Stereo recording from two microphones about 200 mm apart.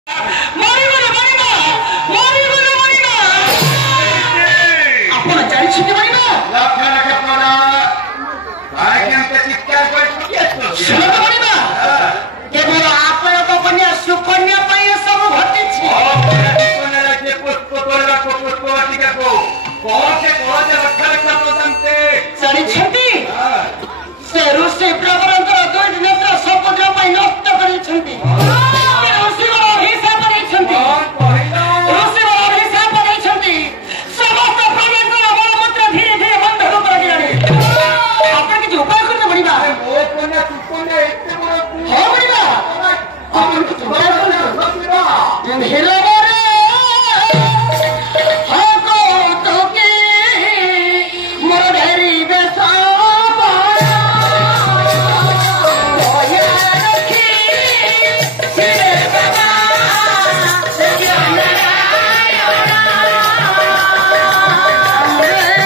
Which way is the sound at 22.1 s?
30° left (ahead or behind).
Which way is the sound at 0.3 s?
25° left (ahead or behind).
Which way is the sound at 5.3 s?
25° left (ahead or behind).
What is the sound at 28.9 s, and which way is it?
Music, 30° left (ahead or behind).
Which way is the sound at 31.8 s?
30° left (ahead or behind).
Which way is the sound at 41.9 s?
20° left (ahead or behind).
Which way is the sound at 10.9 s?
25° left (ahead or behind).